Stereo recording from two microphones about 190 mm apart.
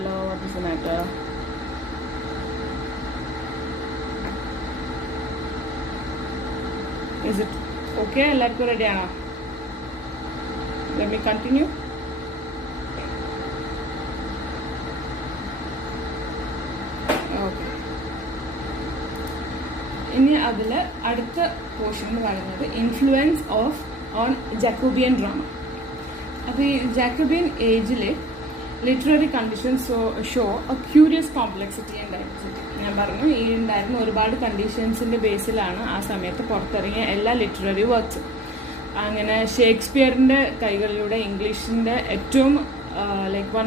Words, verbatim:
Hello, what is the matter? Is it okay? Let go, Diana. Let me continue. Okay. ഇനി അതിൽ അടുത്ത portion എന്ന് പറയുന്നത് influence of on Jacobian drama. അപ്പോൾ ഈ Jacobian ഏജിലെ literary conditions show A curious complexity and diversity. ഞാൻ പറഞ്ഞു ഈ ഉണ്ടായിരുന്ന ഒരുപാട് കണ്ടീഷൻസിൻ്റെ ബേസിലാണ് ആ സമയത്ത് പുറത്തിറങ്ങിയ എല്ലാ ലിറ്റററി വർക്ക്സും. അങ്ങനെ ഷേക്സ്പിയറിൻ്റെ കൈകളിലൂടെ ഇംഗ്ലീഷിൻ്റെ ഏറ്റവും ലൈക്ക് വൺ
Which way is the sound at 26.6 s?
45° right (ahead or behind).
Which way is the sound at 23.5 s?
45° right (ahead or behind).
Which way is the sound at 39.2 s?
40° right (ahead or behind).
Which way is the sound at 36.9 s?
35° right (ahead or behind).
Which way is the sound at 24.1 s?
35° right (ahead or behind).